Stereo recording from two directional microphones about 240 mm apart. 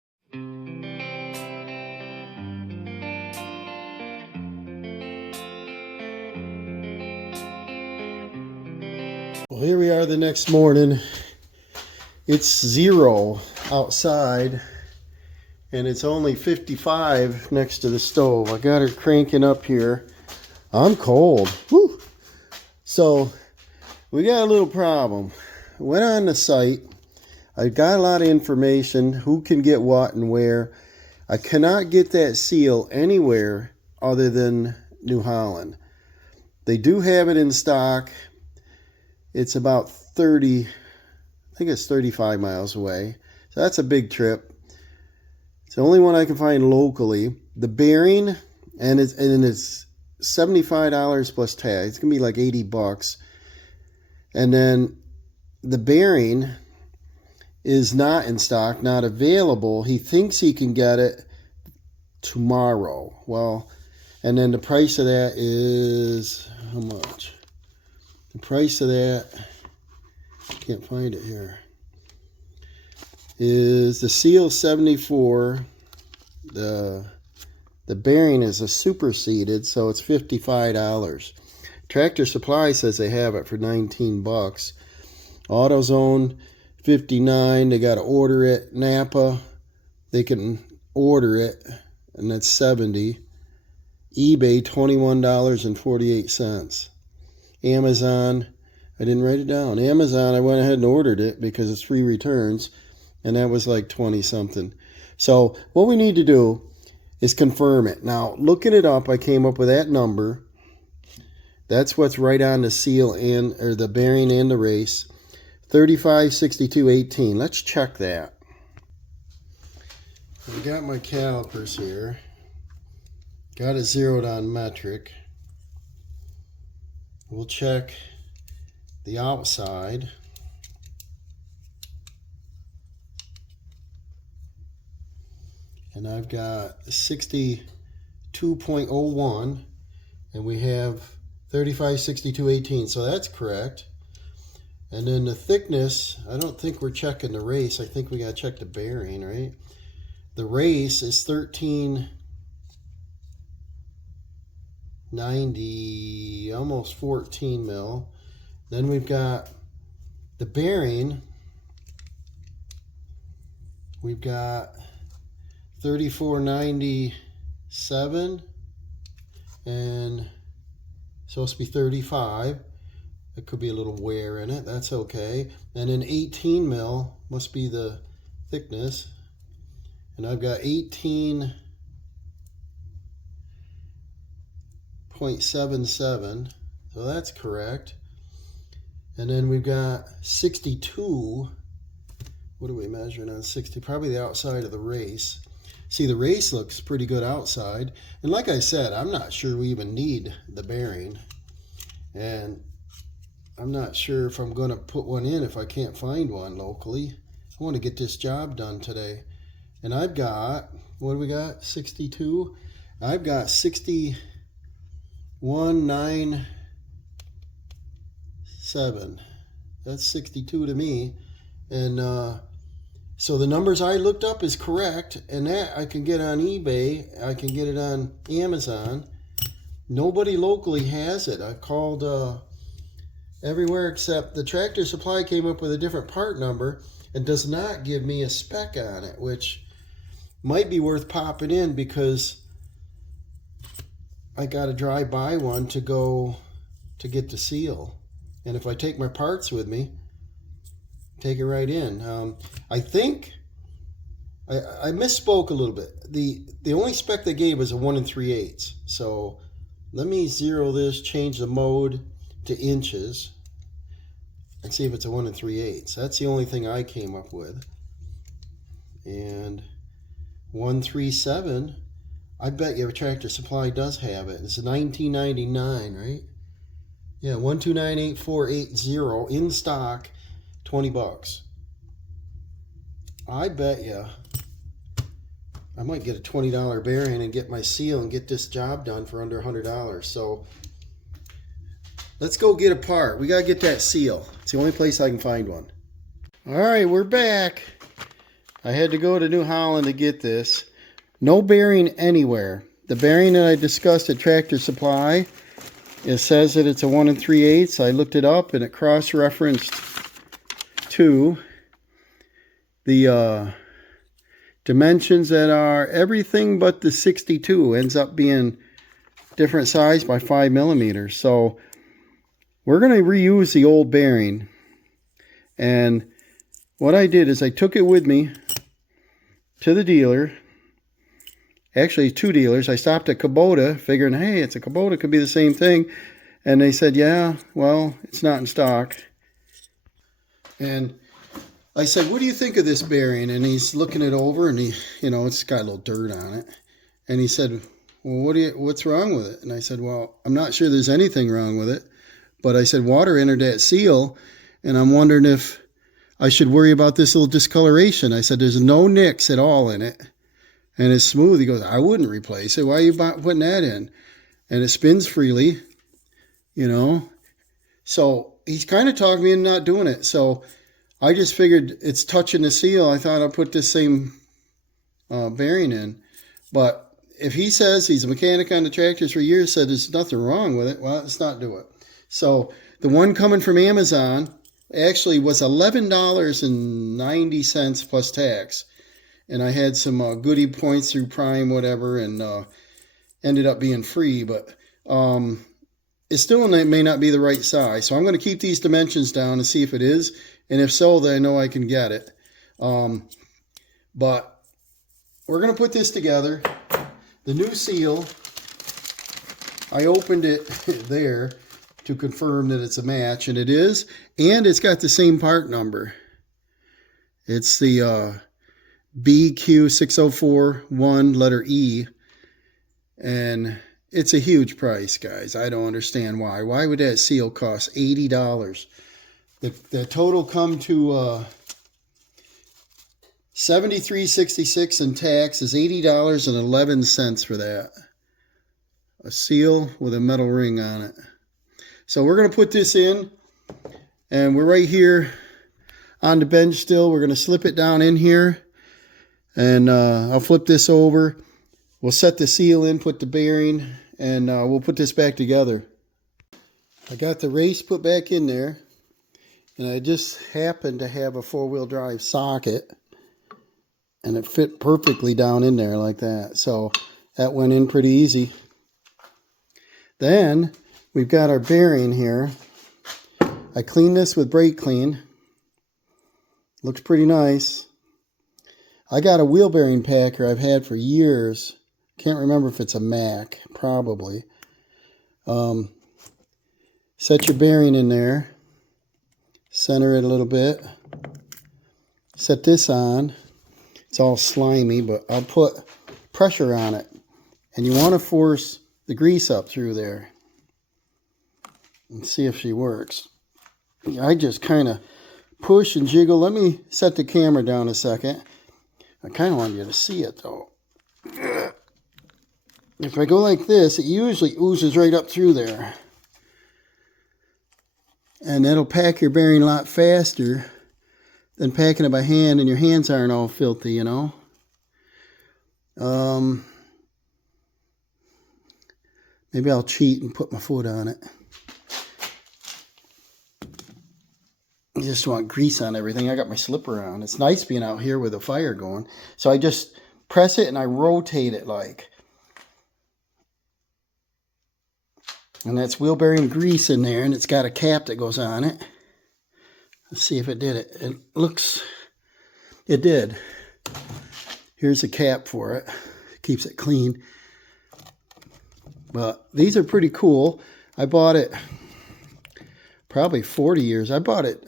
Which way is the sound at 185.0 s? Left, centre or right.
Right.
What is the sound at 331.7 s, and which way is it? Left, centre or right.
Speech, centre.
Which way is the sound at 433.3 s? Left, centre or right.
Right.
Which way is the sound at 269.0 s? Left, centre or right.
Right.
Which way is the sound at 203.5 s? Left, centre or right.
Right.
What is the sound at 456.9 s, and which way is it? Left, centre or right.
Speech, right.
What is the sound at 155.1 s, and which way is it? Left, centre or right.
Speech, right.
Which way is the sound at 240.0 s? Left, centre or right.
Right.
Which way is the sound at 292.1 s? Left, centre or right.
Right.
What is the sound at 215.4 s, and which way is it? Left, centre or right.
Speech, right.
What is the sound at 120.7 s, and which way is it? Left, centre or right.
Speech, right.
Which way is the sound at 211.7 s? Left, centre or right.
Right.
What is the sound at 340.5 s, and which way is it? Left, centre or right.
Speech, right.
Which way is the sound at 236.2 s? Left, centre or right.
Centre.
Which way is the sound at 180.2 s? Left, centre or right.
Right.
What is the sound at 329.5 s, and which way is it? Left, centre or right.
Speech, centre.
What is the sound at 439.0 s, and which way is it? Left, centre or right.
Speech, right.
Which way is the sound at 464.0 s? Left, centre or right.
Right.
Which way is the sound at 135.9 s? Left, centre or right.
Right.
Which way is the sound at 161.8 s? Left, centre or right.
Centre.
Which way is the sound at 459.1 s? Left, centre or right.
Right.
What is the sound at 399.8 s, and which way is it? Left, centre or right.
Speech, right.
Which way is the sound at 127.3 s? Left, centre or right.
Right.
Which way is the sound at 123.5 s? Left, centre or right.
Right.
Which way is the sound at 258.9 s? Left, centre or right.
Right.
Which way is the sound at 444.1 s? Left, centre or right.
Right.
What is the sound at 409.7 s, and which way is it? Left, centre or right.
Speech, right.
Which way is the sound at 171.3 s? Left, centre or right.
Right.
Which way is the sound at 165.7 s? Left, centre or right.
Right.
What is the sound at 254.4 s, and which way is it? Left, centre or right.
Speech, right.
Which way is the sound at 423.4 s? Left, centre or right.
Right.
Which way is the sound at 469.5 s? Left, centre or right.
Centre.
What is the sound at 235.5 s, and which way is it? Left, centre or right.
Speech, right.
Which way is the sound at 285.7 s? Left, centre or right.
Right.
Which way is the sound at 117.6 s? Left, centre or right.
Centre.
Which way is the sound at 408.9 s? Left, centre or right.
Centre.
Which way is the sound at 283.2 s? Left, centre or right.
Right.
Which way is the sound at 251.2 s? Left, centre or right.
Right.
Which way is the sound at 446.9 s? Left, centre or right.
Right.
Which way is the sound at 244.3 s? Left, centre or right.
Right.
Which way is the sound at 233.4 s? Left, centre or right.
Right.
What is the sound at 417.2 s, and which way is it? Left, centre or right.
Speech, right.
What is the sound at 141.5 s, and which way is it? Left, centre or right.
Speech, right.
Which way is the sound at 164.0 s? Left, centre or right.
Right.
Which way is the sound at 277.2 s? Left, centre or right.
Centre.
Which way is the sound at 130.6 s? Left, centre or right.
Centre.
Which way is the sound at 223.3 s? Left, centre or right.
Right.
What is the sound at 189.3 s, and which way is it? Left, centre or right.
Speech, right.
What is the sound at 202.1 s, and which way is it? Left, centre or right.
Speech, right.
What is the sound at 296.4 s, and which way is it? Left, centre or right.
Speech, centre.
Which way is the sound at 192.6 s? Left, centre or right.
Right.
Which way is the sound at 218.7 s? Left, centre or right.
Right.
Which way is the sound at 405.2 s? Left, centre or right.
Right.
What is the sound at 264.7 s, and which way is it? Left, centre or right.
Speech, right.